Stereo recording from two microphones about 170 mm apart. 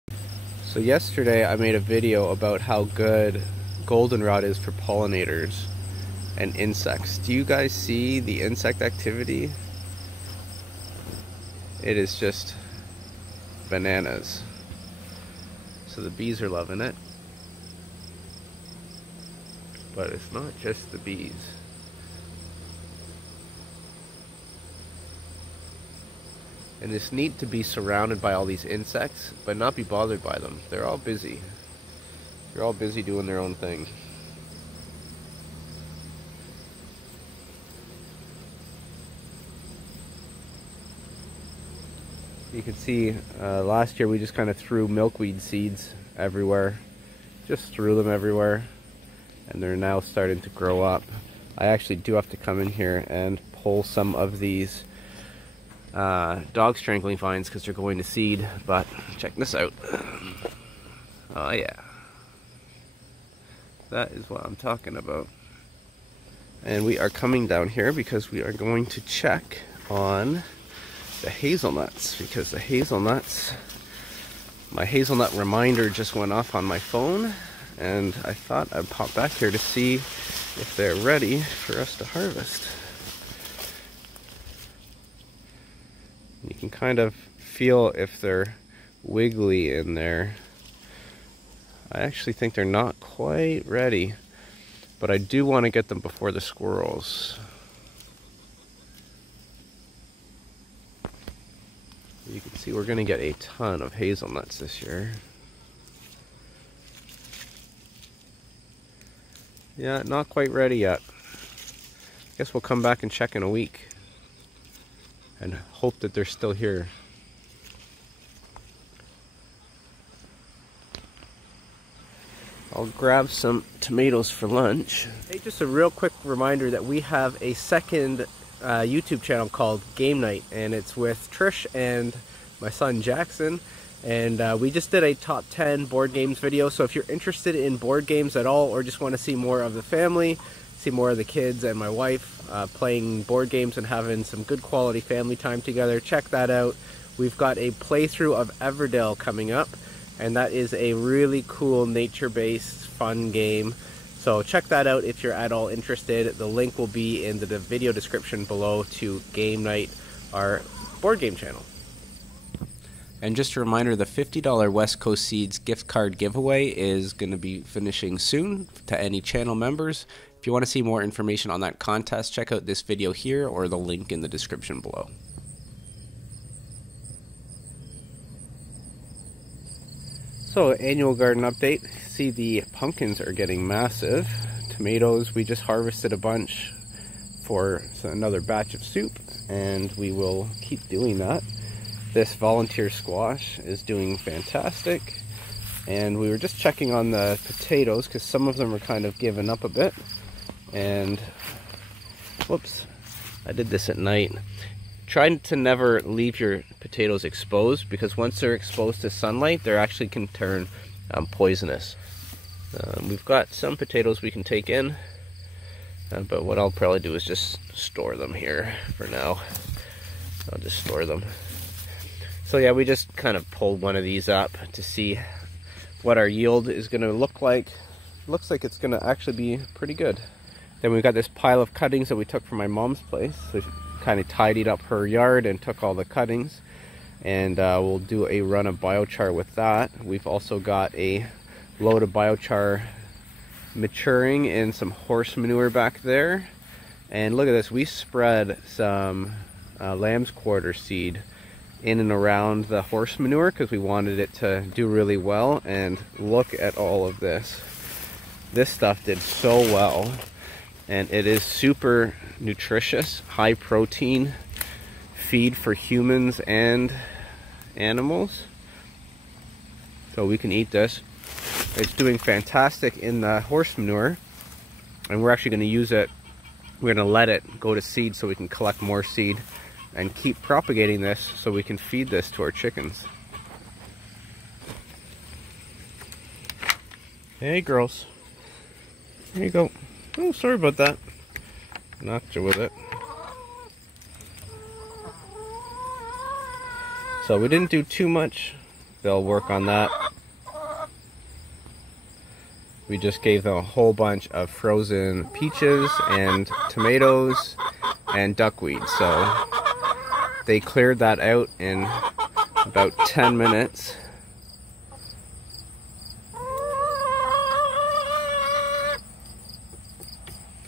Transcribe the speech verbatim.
So yesterday I made a video about how good goldenrod is for pollinators and insects. Do you guys see the insect activity? It is just bananas. So the bees are loving it. But it's not just the bees. And it's neat to be surrounded by all these insects, but not be bothered by them. They're all busy. They're all busy doing their own thing. You can see uh, last year we just kind of threw milkweed seeds everywhere. Just threw them everywhere. And they're now starting to grow up. I actually do have to come in here and pull some of these uh, dog strangling vines because they're going to seed. But check this out. Oh yeah. That is what I'm talking about. And we are coming down here because we are going to check on the hazelnuts, because the hazelnuts, my hazelnut reminder just went off on my phone, and I thought I'd pop back here to see if they're ready for us to harvest. You can kind of feel if they're wiggly in there. I actually think they're not quite ready, but I do want to get them before the squirrels. You can see we're going to get a ton of hazelnuts this year. Yeah, not quite ready yet. Guess we'll come back and check in a week and hope that they're still here. I'll grab some tomatoes for lunch. Hey, just a real quick reminder that we have a second uh, YouTube channel called Game Night, and it's with Trish and my son Jackson. And uh, we just did a top ten board games video, so if you're interested in board games at all, or just want to see more of the family, see more of the kids and my wife uh, playing board games and having some good quality family time together, check that out. We've got a playthrough of Everdell coming up, and that is a really cool nature-based fun game. So check that out if you're at all interested. The link will be in the video description below to Game Night, our board game channel. And just a reminder, the fifty dollar West Coast Seeds gift card giveaway is going to be finishing soon to any channel members. If you want to see more information on that contest, check out this video here or the link in the description below. So, annual garden update. See, the pumpkins are getting massive. Tomatoes, we just harvested a bunch for another batch of soup, and we will keep doing that. This volunteer squash is doing fantastic, and we were just checking on the potatoes because some of them are kind of giving up a bit. And whoops, I did this at night. Try to never leave your potatoes exposed, because once they're exposed to sunlight, they actually can turn um, poisonous. Uh, we've got some potatoes we can take in, uh, but what I'll probably do is just store them here for now. I'll just store them. So yeah, we just kind of pulled one of these up to see what our yield is going to look like. Looks like it's going to actually be pretty good. Then we've got this pile of cuttings that we took from my mom's place. So she kind of tidied up her yard and took all the cuttings. And uh, we'll do a run of biochar with that. We've also got a load of biochar maturing in some horse manure back there. And look at this, we spread some uh, lamb's quarter seed in and around the horse manure because we wanted it to do really well. And look at all of this. This stuff did so well, and it is super nutritious, high protein feed for humans and animals. So we can eat this. It's doing fantastic in the horse manure, and we're actually going to use it. We're going to let it go to seed so we can collect more seed and keep propagating this so we can feed this to our chickens. Hey girls, there you go. Oh, sorry about that. Knocked you with it. So we didn't do too much. They'll work on that. We just gave them a whole bunch of frozen peaches and tomatoes and duckweed. So they cleared that out in about ten minutes.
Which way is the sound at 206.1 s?
Centre (ahead or behind).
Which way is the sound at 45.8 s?
5° right (ahead or behind).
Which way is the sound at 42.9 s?
Centre (ahead or behind).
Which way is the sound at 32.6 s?
10° right (ahead or behind).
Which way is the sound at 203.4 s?
5° right (ahead or behind).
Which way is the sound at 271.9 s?
10° right (ahead or behind).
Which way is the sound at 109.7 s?
5° left (ahead or behind).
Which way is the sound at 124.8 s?
15° left (ahead or behind).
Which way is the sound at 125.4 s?
5° right (ahead or behind).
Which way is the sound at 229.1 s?
5° left (ahead or behind).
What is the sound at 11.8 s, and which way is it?
Speech, centre (ahead or behind).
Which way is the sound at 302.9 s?
5° right (ahead or behind).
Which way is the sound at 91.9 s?
5° left (ahead or behind).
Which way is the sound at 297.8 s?
Centre (ahead or behind).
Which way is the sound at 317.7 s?
35° left (ahead or behind).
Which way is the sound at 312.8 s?
Centre (ahead or behind).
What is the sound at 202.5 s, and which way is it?
Speech, 15° right (ahead or behind).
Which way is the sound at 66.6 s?
Centre (ahead or behind).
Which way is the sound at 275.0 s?
10° right (ahead or behind).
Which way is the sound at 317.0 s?
20° left (ahead or behind).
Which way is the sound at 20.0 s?
5° right (ahead or behind).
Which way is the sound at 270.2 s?
15° right (ahead or behind).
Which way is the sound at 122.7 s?
20° left (ahead or behind).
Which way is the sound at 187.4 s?
5° right (ahead or behind).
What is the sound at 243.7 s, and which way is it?
Speech, 10° left (ahead or behind).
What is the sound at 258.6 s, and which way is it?
Speech, 15° right (ahead or behind).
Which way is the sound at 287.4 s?
5° right (ahead or behind).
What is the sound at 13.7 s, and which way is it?
Speech, 5° right (ahead or behind).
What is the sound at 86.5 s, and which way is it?
Speech, 5° left (ahead or behind).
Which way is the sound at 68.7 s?
Centre (ahead or behind).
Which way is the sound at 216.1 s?
Centre (ahead or behind).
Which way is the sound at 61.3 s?
5° left (ahead or behind).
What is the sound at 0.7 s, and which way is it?
Speech, 5° right (ahead or behind).